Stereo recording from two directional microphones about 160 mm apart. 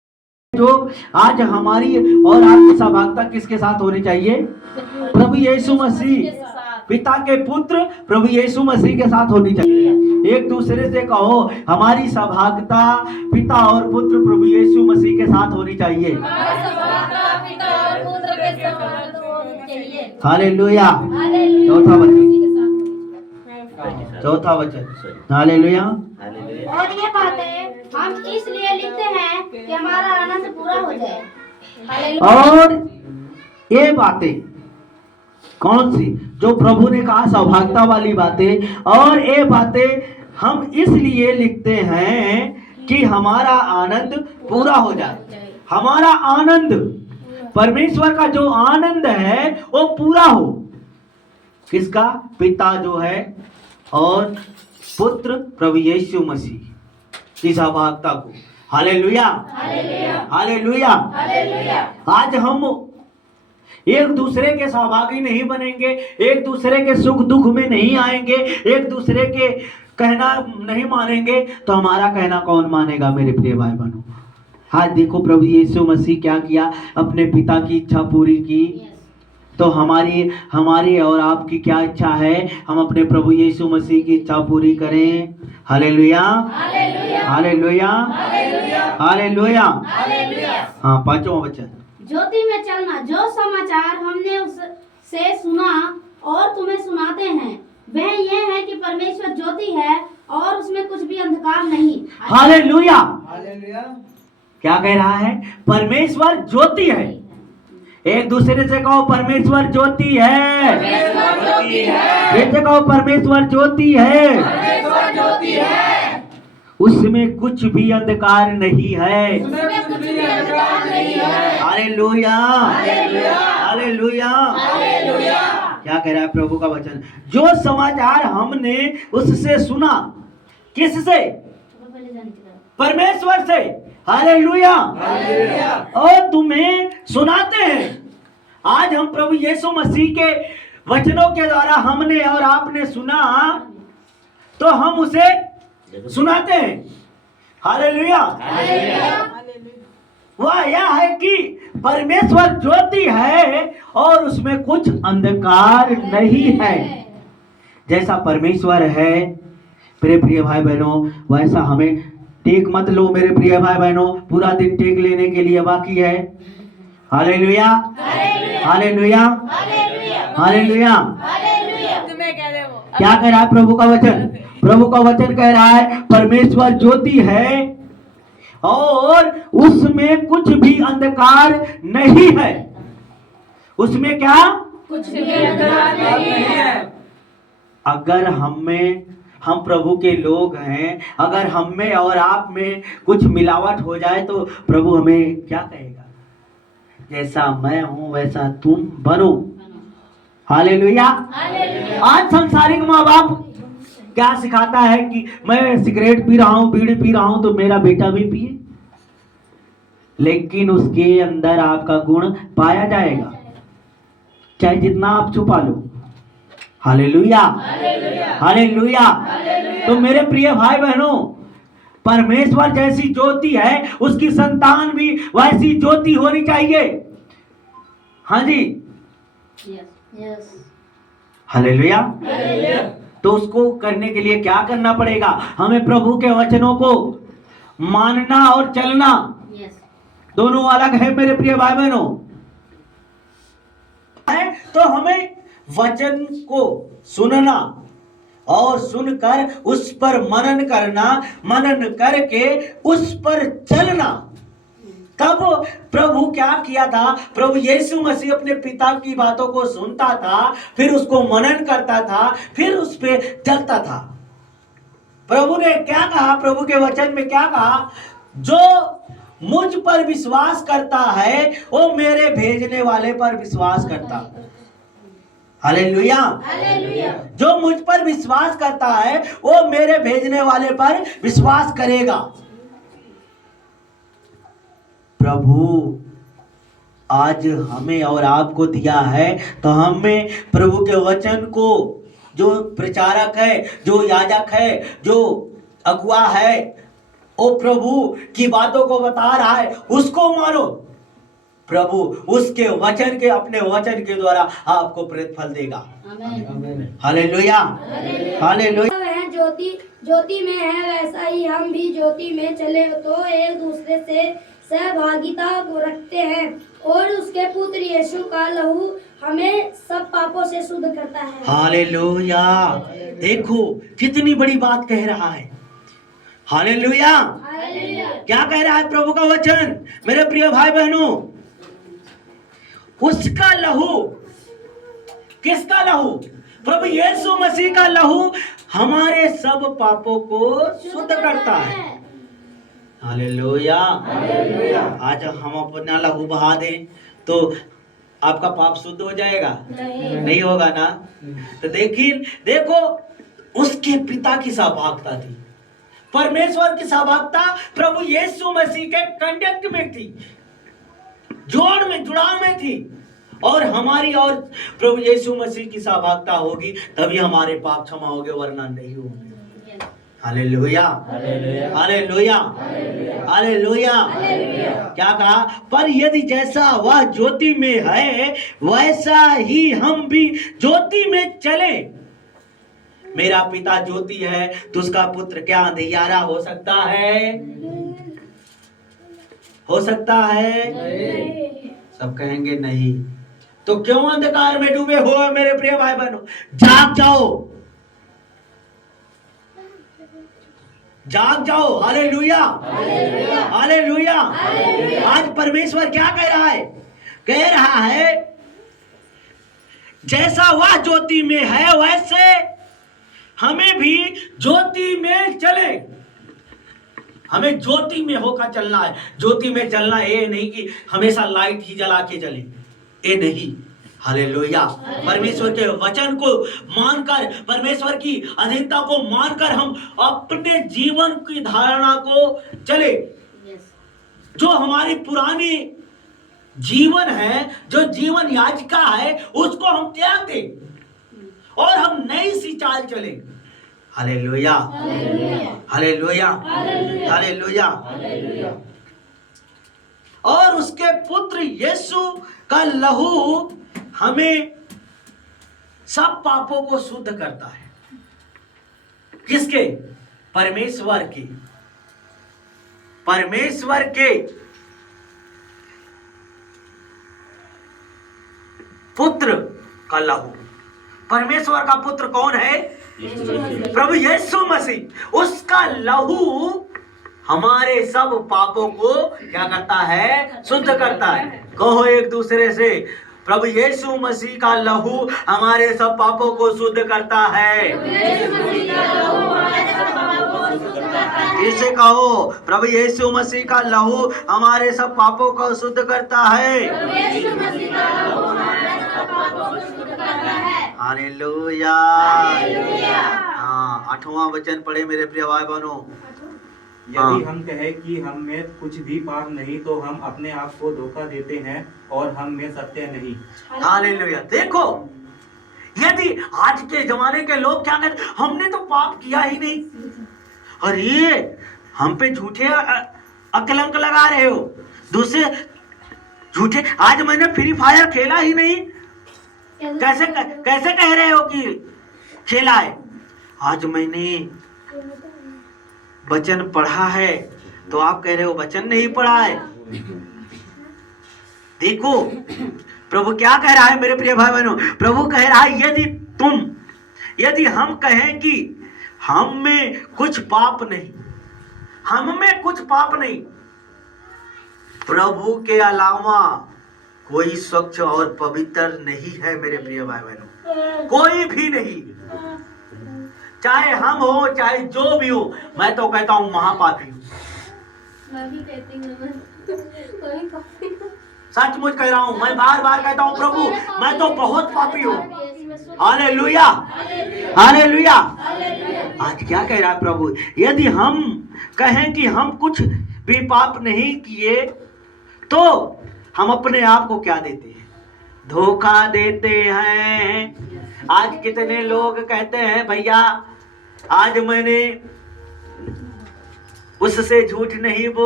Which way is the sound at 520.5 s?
20° left (ahead or behind).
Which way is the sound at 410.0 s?
45° right (ahead or behind).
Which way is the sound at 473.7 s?
20° left (ahead or behind).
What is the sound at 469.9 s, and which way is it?
Speech, 20° left (ahead or behind).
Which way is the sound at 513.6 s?
25° left (ahead or behind).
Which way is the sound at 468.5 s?
20° left (ahead or behind).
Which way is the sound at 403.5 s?
35° right (ahead or behind).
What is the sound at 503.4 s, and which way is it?
Speech, 25° left (ahead or behind).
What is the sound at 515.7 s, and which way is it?
A woman's voice, 25° left (ahead or behind).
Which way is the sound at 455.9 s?
40° right (ahead or behind).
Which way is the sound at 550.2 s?
25° left (ahead or behind).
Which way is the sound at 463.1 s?
5° left (ahead or behind).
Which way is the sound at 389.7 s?
35° right (ahead or behind).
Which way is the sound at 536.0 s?
25° left (ahead or behind).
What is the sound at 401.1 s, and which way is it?
Speech, 35° right (ahead or behind).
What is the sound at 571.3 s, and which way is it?
A man's voice, 30° left (ahead or behind).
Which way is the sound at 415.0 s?
40° right (ahead or behind).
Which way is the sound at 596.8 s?
30° left (ahead or behind).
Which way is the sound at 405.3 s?
40° right (ahead or behind).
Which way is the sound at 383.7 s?
35° right (ahead or behind).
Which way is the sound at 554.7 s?
25° left (ahead or behind).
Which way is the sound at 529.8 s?
20° left (ahead or behind).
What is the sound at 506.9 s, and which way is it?
A woman's voice, 25° left (ahead or behind).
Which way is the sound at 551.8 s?
25° left (ahead or behind).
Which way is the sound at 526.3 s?
20° left (ahead or behind).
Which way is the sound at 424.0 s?
40° right (ahead or behind).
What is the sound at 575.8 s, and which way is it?
Speech, 30° left (ahead or behind).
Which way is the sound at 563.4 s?
25° left (ahead or behind).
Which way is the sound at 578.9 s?
30° left (ahead or behind).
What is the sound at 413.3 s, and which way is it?
A man's voice, 40° right (ahead or behind).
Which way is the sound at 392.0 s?
40° right (ahead or behind).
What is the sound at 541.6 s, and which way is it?
A man's voice, 20° left (ahead or behind).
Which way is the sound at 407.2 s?
40° right (ahead or behind).